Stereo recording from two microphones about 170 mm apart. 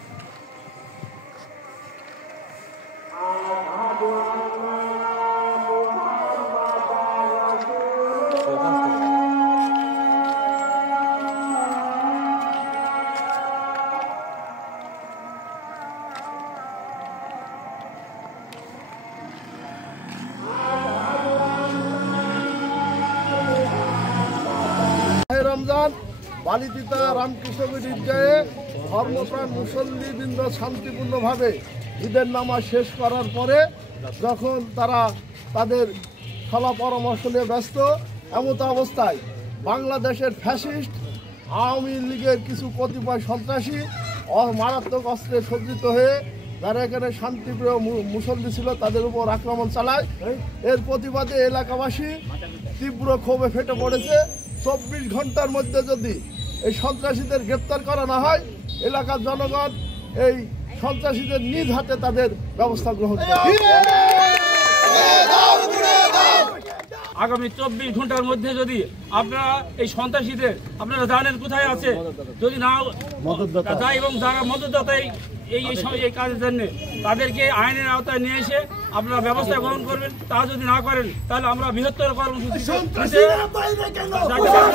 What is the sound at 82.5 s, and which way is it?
Speech, 20° right (ahead or behind).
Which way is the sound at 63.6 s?
65° right (ahead or behind).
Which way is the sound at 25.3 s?
5° right (ahead or behind).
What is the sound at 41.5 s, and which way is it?
Speech, 5° right (ahead or behind).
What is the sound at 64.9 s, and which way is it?
Battle cry, 50° right (ahead or behind).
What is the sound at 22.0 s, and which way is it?
Music, 15° right (ahead or behind).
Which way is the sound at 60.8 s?
5° right (ahead or behind).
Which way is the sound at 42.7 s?
5° right (ahead or behind).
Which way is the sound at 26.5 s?
5° right (ahead or behind).